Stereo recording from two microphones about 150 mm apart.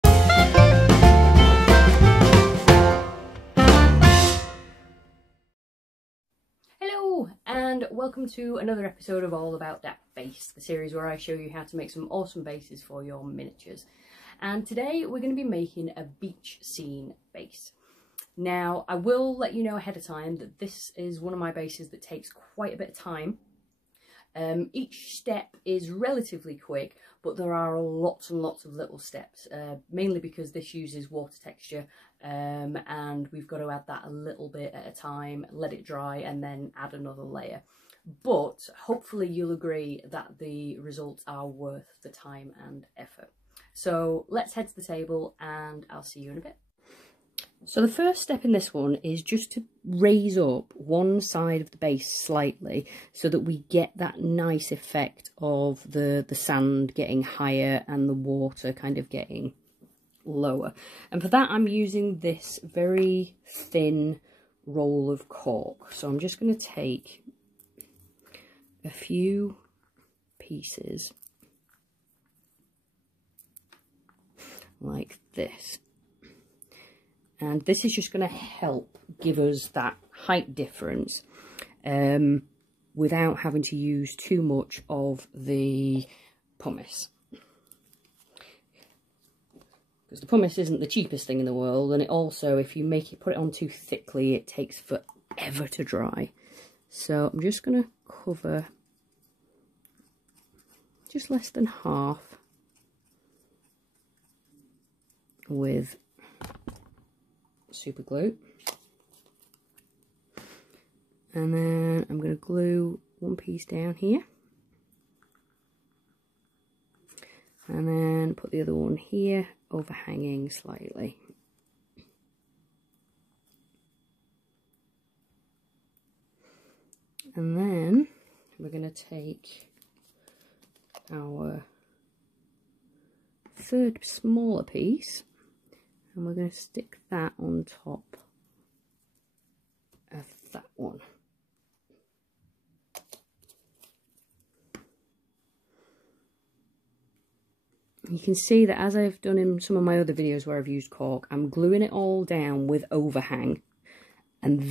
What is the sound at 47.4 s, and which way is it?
Speech, 10° right (ahead or behind).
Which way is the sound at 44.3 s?
5° left (ahead or behind).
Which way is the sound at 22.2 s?
Centre (ahead or behind).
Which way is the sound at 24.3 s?
Centre (ahead or behind).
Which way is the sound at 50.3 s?
35° right (ahead or behind).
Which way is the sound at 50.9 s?
20° right (ahead or behind).